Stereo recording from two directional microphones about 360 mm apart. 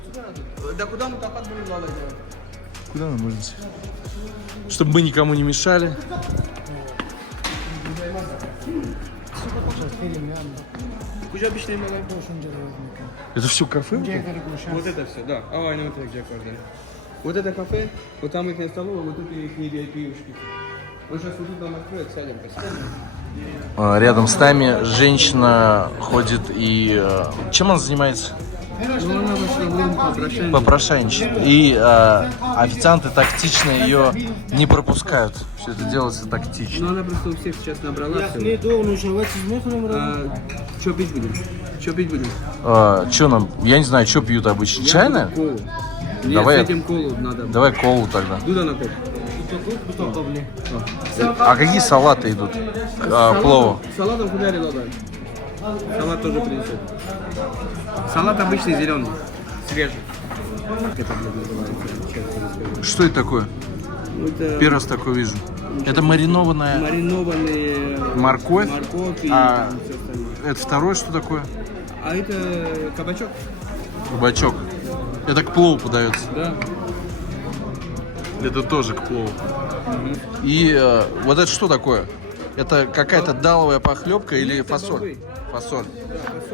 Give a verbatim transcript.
Да куда мы так будем делать? Куда нам нужно? Чтобы мы никому не мешали. Это все кафе? Вот это все, да. А, ну это где каждый. Вот это кафе, вот там их столовая, вот это их ви ай пи-ушки. Мы сейчас вот тут нам откроют, сядем, посадим. Рядом с нами женщина ходит и... Чем она занимается? Ну, она вышла попрошайничает. И э, официанты тактично ее не пропускают. Все это делается тактично. Ну, она просто у всех сейчас набрала все. А, что пить будем? Что пить будем? А, что нам? Я не знаю, что пьют обычно. Чайная? Колу. Нет, давай, с этим колу надо. Давай колу тогда. Дуда на колу. А какие салаты идут? А, плова? Салатом хуляри надо. Салат тоже принесет. Салат обычный зеленый, свежий. Что это такое? Это... Первый раз такое вижу. Это маринованная... Маринованная... Морковь? Морковь и... А это второе что такое? А это кабачок. Кабачок. Это к плову подается? Да. Это тоже к плову. Угу. И э, вот это что такое? Это какая-то даловая похлебка или фасоль? Фасоль.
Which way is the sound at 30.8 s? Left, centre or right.
Centre.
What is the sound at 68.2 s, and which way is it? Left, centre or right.
Speech, centre.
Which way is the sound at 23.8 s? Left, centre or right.
Centre.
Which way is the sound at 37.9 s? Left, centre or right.
Centre.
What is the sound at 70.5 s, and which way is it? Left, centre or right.
Speech, centre.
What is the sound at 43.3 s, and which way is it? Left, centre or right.
Speech, centre.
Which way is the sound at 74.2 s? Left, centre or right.
Centre.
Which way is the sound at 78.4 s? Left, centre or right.
Centre.